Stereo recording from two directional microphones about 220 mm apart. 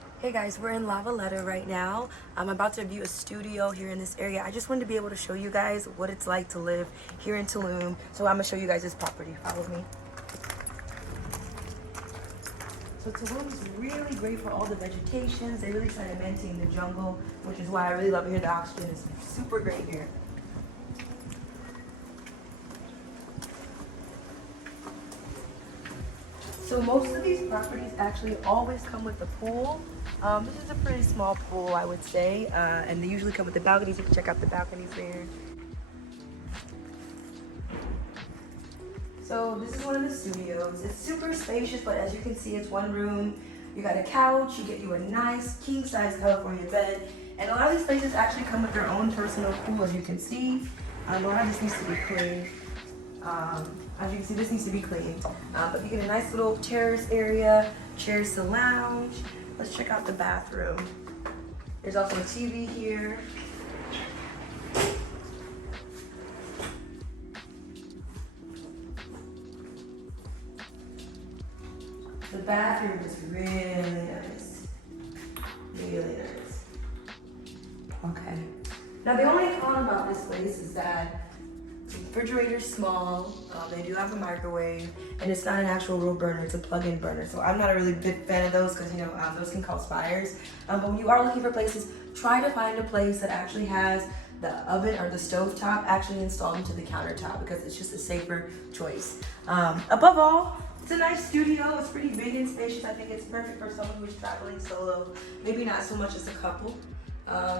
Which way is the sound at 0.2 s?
10° right (ahead or behind).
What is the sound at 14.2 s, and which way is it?
Speech, 55° right (ahead or behind).